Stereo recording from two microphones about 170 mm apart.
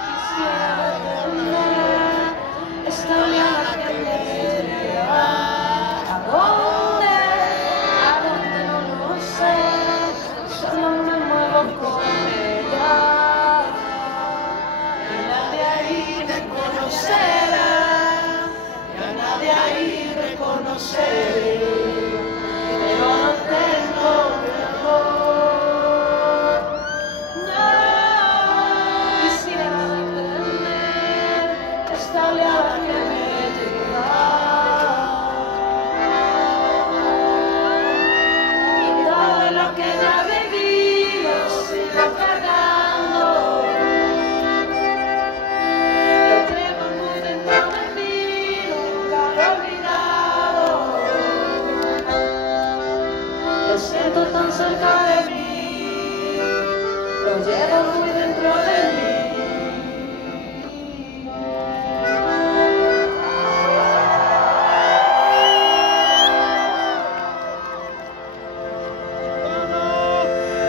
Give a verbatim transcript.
Lo siento tan cerca de mí, lo llevo muy dentro de mí.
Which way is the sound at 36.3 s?
30° left (ahead or behind).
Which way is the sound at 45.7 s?
35° left (ahead or behind).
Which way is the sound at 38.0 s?
50° right (ahead or behind).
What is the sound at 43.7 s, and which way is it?
Music, 35° left (ahead or behind).